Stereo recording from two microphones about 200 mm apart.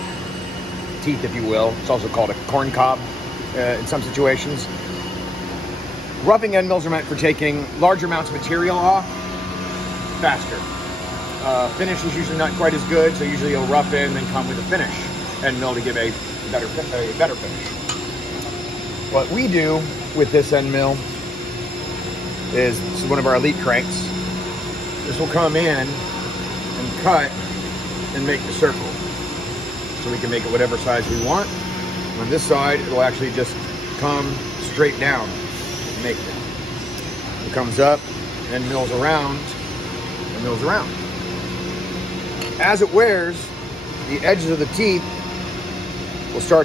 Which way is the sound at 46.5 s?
Centre (ahead or behind).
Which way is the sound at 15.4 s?
Centre (ahead or behind).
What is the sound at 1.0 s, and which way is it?
Speech, centre (ahead or behind).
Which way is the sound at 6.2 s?
Centre (ahead or behind).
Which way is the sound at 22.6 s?
5° left (ahead or behind).